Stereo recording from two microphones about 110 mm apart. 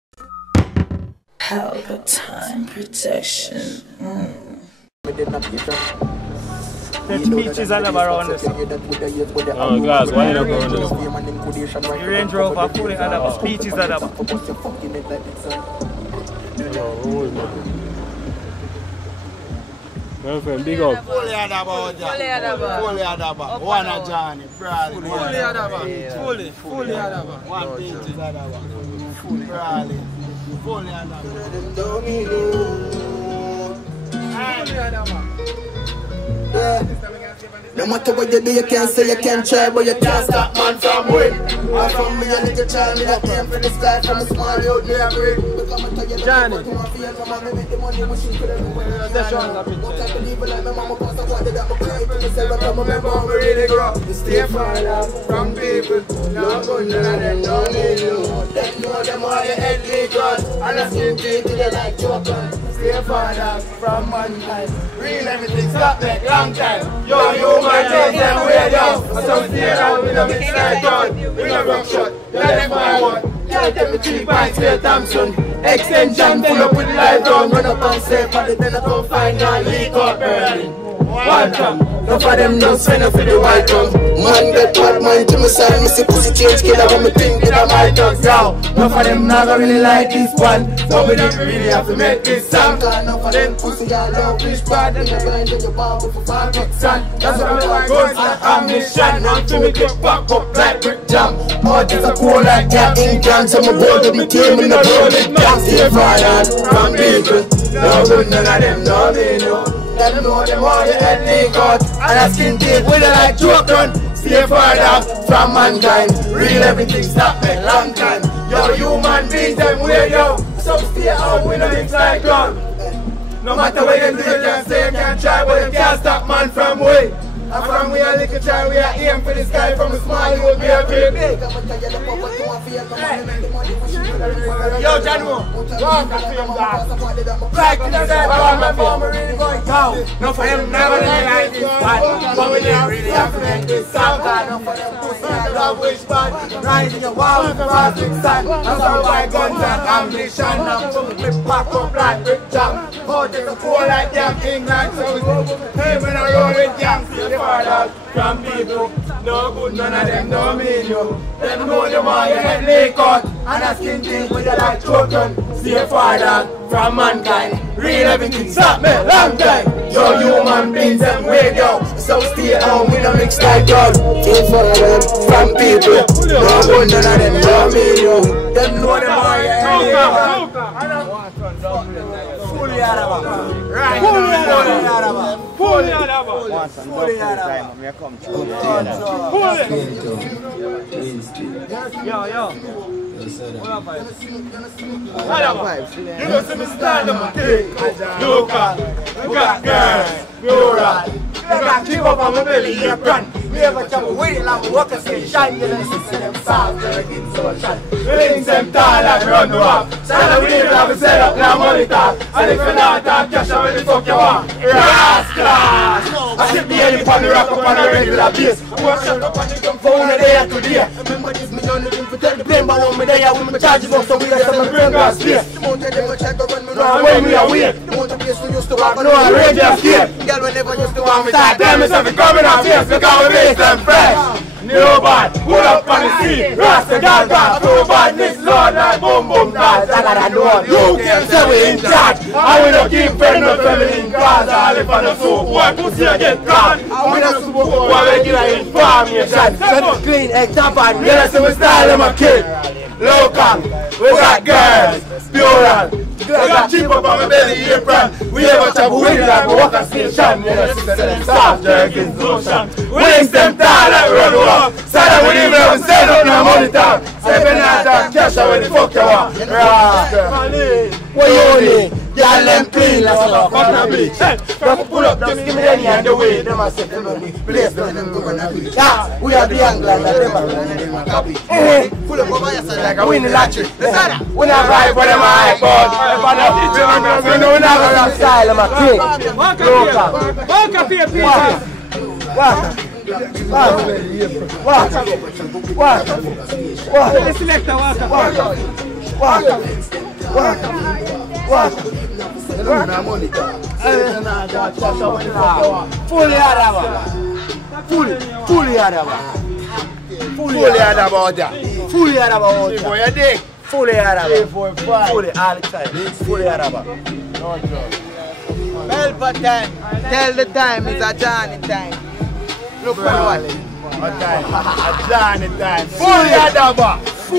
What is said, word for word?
Palpatine protection. Mm. thirty features all around this. Oh, guys, why not around this? The Range Rover pulling all about speeches all about. My friend, big up. Fully Adaba. Fully Adaba. Fully Adaba. One a Johnny, Bradley. Fully Adaba. Fully. Fully Adaba. One pages Adaba. Fully Bradley. Fully Adaba. Fully Adaba. No matter what you do, you can't say you can't try, but you can't stop man from win. I'm from me, a little child, me a aim for this life from a small youth, me a break. Johnny. That's your picture. I believe like my mama passed a water that my cry to myself, I remember how we really grow. Stay far out from people, no good, none of them don't need you. They know them all your head lead God, and I skin to they like Joker. Stay far out from mankind, real everything stop back long time. Yo, you my days them way down, I some stay around, we don't mix like God. We don't rock shot, you left my one. Yeah, take me three pints to Thompson. Extension full up with light on. Run up and say, but then I go find and leak up Berlin. Welcome. Enough of them don't sign up for the white tongue. Man get bad mind to my side. Me see pussy change killer when me think that I might talk down. Enough of them not really like this one. So we don't really have to make this song. Enough of them pussy I love this bad. And you're blind and you're bound with a five big son. That's why me like guns and ammunition. Now to me get back up like brick jam. Oh, this a cool like that England. So my boy to me team in the road. It can't stay far out from people. No good, none of them know me, no. Let them know them all the head they got. And I skin teeth with a like joke run. Stay further from mankind. Real everything stop me long time. Yo, human beings them weird yo. So stay out with a mix like gun. No matter what you do, you can't say you can't try, but you can't stop man from way. And from we a little child, we are aim for the sky. From a small you will be a big big. Yo, John Moore, walk and film that. Like to the guy, but my mom really going down. No for him, never like this bad. But we didn't really have to make this sound. No for them pussy, I love wish bad. Riding your wall with a big stand. That's how I guns and ammunition. I'm from the clip back up like brick jam. Oh, there's a poor like damn England. So hey, when I roll with gangs. From people, no good, none of them know me, yo. Them know them all your head lay cut. And a skin thing with you like children. Stay farther from mankind. Real everything stop me, long time. Yo, human beings, them way yo. So stay home, we don't mix like God. Stay farther from people, no good, none of them know me, yo. Them know them all your head lay cut. Fully Araba. Right. Fully Araba. Fully Araba. Once and double time, I'm come to Yo, yo. What are vibes? What are vibes? You know, see me stand up, okay? Look at, look at girls, you're right. Look at, keep up on my belly, you're brand. We ever trouble with it like we walk and say, shine, you know, see them soft, they're getting so shine. We think them tall like we run the walk. Shine, we live like we set up, now money talk. And if you're not talk, cash out when the fuck you want. Rascal! I should be any pan, rock up on a regular base. I want to shut up on the gun phone a day after day. Remember this, me on the thing for tell the plane, but on me there, when my charges up, so we got some brain gas space. The mountain, they go check up and me run away, me away. The mountain place we used to walk, but no one rage and escape. Girl, whenever used to want me, that damn it, something coming out face, because we base them fresh. No bad, pull up on the scene, Rasta gal gal, so badness, Lord, like boom boom dance, I got a know, you can't say we in charge, I will not keep friend no family in Gaza, I live on the soup, boy, pussy get caught, I will not support boy, regular information, so clean, egg top and yeah, so we style them a kid, local, we got girls, pure, we got cheap up on my belly apron. We ever travel with it like we walk a station. You know, sister them soft jerkins lotion. We links them tall like we run walk. Sada we live like we sell up no money talk. Seven nights and cash out when the fuck you want. Right. What you need? Y'all them clean like a fuck on the beach. From pull up, just give me any and the way. Them a set them on the place where them go on the beach. Yeah, we are the Anglers that them are running them a copy. Pull up over your side like a winning lottery. We not ride for them a high board. If I don't teach you, we don't have a style, I'm a king. Walk up here, walk up here, please. Walk. Walk. Walk. Walk. Walk. The selector, walk up. Walk. Walk. Walk. Walk. Fully Araba. Fully. Fully Araba. Fully Araba order. Fully Araba order. For your dick. Fully Araba. Fully all the time. Fully Araba. No joke. Bell for time. Tell the time it's a Johnny time. Look for what? What time? A Johnny time. Fully Araba.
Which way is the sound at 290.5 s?
40° right (ahead or behind).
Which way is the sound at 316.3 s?
5° right (ahead or behind).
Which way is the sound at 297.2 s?
40° right (ahead or behind).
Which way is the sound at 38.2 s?
10° right (ahead or behind).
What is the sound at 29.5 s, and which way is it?
Music, 15° right (ahead or behind).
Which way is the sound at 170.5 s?
15° left (ahead or behind).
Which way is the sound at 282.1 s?
Centre (ahead or behind).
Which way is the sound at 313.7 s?
20° left (ahead or behind).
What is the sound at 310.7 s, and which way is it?
Speech, 15° right (ahead or behind).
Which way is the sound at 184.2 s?
35° left (ahead or behind).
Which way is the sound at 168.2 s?
30° right (ahead or behind).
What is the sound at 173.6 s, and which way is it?
Music, 25° right (ahead or behind).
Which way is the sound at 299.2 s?
25° left (ahead or behind).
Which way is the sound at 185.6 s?
45° left (ahead or behind).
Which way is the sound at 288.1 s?
25° left (ahead or behind).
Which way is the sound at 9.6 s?
5° left (ahead or behind).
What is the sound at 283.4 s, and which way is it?
Music, 10° left (ahead or behind).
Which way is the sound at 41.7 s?
25° left (ahead or behind).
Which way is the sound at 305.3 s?
40° left (ahead or behind).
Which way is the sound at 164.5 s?
10° left (ahead or behind).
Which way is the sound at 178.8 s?
20° left (ahead or behind).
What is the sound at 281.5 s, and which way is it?
Music, 15° left (ahead or behind).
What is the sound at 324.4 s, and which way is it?
Speech, 45° left (ahead or behind).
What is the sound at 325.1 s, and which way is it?
Speech, 10° right (ahead or behind).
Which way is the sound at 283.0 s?
20° left (ahead or behind).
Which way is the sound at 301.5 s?
35° left (ahead or behind).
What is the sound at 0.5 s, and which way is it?
Music, centre (ahead or behind).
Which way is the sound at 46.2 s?
40° right (ahead or behind).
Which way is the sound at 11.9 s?
20° left (ahead or behind).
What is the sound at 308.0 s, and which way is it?
Speech, 35° left (ahead or behind).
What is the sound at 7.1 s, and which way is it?
Speech, 15° left (ahead or behind).